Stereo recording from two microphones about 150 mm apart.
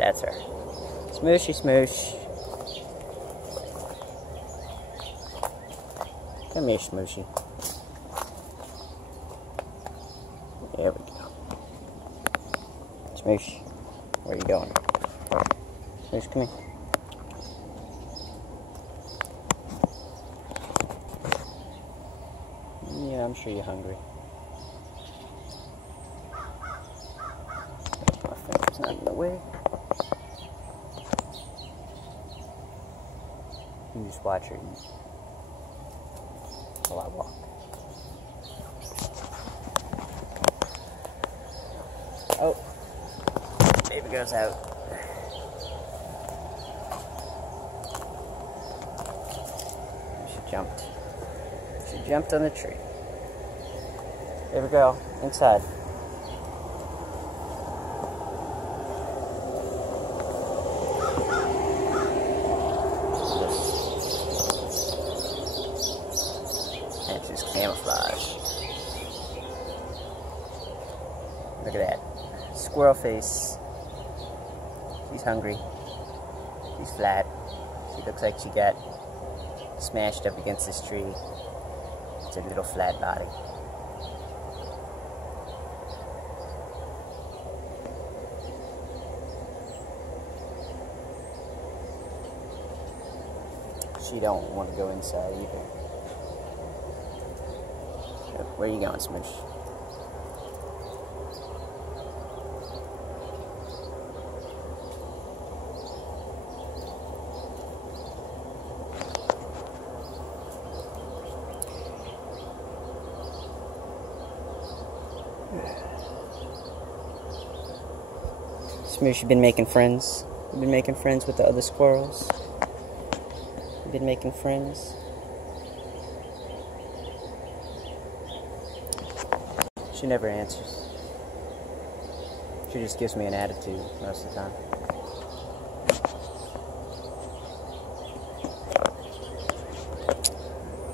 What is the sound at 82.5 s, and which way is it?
Speech, 30° right (ahead or behind).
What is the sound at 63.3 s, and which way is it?
Bird, 30° right (ahead or behind).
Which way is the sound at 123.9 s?
65° right (ahead or behind).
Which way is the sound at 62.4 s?
45° left (ahead or behind).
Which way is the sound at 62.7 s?
30° left (ahead or behind).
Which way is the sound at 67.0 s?
20° right (ahead or behind).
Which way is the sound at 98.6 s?
30° right (ahead or behind).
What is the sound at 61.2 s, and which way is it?
Crow, 75° left (ahead or behind).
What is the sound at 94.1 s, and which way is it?
Speech, 25° right (ahead or behind).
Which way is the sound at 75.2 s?
25° right (ahead or behind).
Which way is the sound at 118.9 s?
90° right.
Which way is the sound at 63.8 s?
40° right (ahead or behind).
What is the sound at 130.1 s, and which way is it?
Speech, 25° right (ahead or behind).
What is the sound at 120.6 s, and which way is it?
Speech, 65° right (ahead or behind).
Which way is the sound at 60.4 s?
40° left (ahead or behind).